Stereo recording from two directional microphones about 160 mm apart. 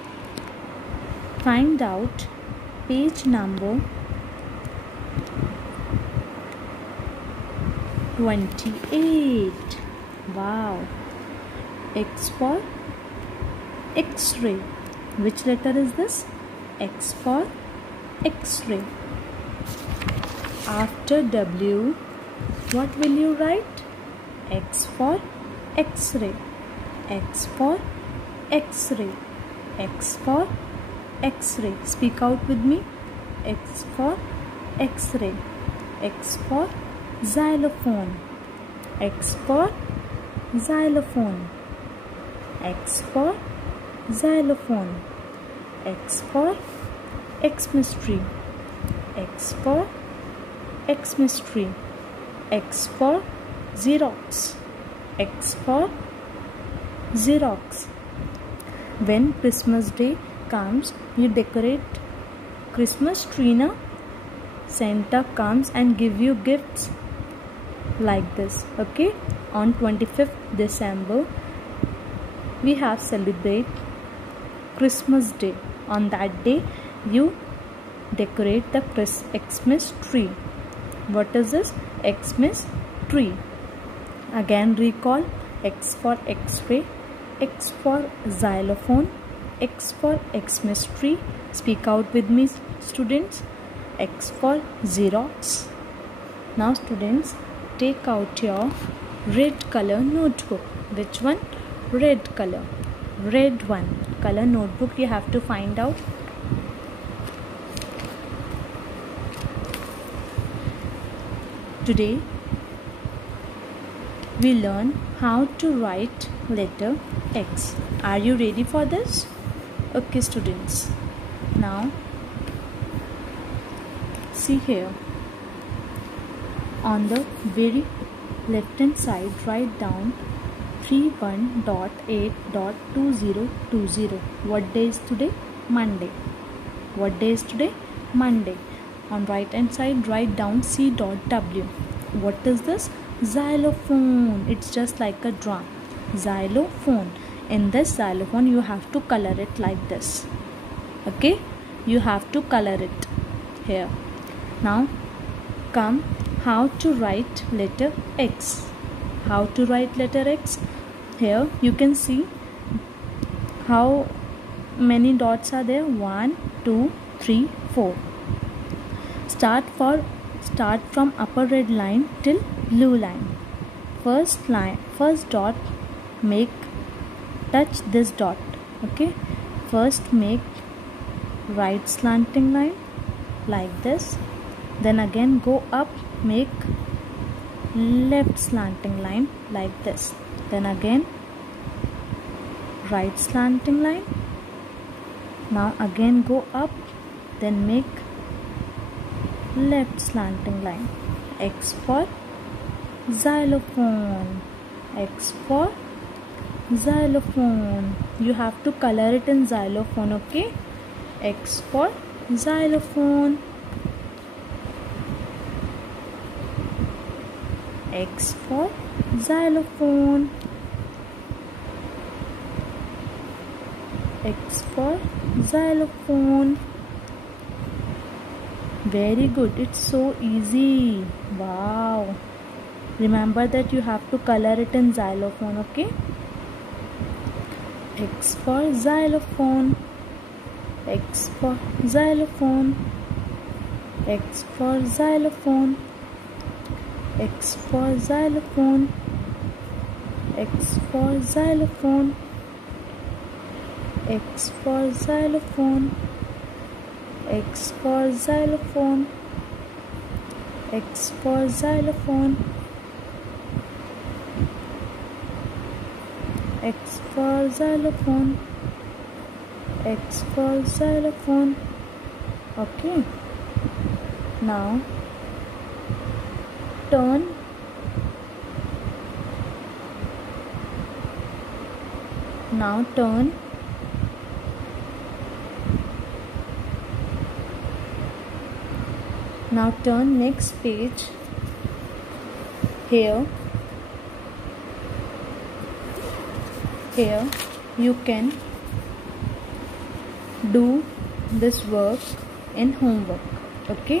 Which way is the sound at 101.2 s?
5° left (ahead or behind).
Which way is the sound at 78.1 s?
10° left (ahead or behind).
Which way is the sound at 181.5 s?
10° left (ahead or behind).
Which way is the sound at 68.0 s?
10° left (ahead or behind).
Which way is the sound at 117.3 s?
5° left (ahead or behind).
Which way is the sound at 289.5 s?
15° left (ahead or behind).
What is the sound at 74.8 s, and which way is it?
A woman's voice, 10° left (ahead or behind).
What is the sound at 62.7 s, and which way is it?
A woman's voice, 10° left (ahead or behind).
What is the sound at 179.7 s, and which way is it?
Speech, 10° left (ahead or behind).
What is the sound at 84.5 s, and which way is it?
A woman's voice, 10° left (ahead or behind).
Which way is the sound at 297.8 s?
10° left (ahead or behind).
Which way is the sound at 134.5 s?
10° left (ahead or behind).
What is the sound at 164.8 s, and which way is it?
A woman's voice, 10° left (ahead or behind).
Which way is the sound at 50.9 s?
5° left (ahead or behind).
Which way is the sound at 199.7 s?
10° left (ahead or behind).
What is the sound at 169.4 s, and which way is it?
Speech, 10° left (ahead or behind).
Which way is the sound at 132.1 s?
10° left (ahead or behind).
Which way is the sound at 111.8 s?
5° left (ahead or behind).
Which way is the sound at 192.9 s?
15° left (ahead or behind).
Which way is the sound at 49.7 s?
5° left (ahead or behind).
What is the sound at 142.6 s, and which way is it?
A woman's voice, centre (ahead or behind).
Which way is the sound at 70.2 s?
10° left (ahead or behind).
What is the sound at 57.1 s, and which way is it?
A woman's voice, 10° left (ahead or behind).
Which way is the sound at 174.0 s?
10° left (ahead or behind).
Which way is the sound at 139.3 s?
5° left (ahead or behind).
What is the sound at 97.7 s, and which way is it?
A woman's voice, 5° left (ahead or behind).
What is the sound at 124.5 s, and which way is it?
Speech, 10° left (ahead or behind).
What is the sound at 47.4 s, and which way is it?
A woman's voice, 5° left (ahead or behind).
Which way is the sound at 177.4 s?
10° left (ahead or behind).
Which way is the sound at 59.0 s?
15° left (ahead or behind).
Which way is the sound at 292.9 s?
10° left (ahead or behind).